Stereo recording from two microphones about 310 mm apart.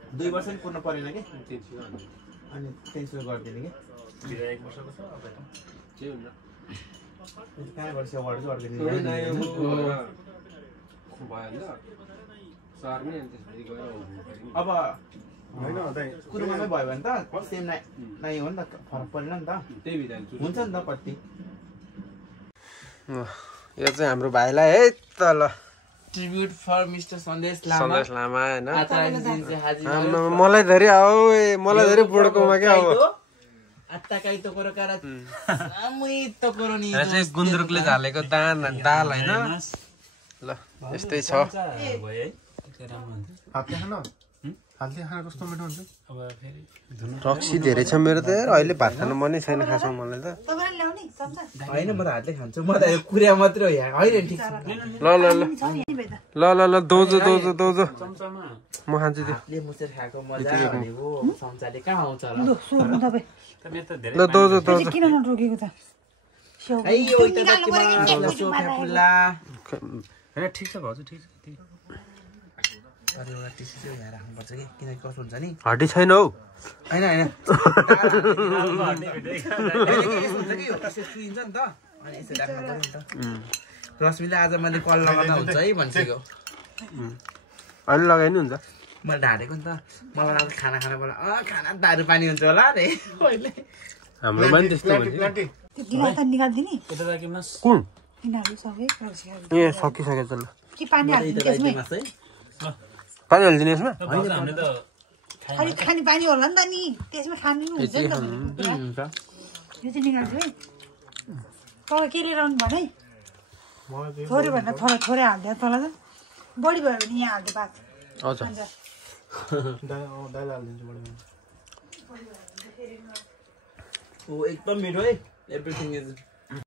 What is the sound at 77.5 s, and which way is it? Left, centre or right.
Speech, centre.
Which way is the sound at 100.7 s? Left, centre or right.
Right.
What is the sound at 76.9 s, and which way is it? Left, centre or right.
Speech, left.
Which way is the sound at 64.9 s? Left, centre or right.
Right.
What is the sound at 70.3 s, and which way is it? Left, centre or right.
Speech, centre.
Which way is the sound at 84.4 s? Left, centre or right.
Left.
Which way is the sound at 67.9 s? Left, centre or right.
Right.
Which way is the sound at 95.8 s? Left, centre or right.
Right.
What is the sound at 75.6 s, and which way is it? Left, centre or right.
Speech, centre.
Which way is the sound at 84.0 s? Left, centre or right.
Left.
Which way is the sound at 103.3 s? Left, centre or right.
Centre.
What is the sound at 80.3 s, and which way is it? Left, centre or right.
Speech, left.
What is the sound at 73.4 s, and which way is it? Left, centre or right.
Speech, left.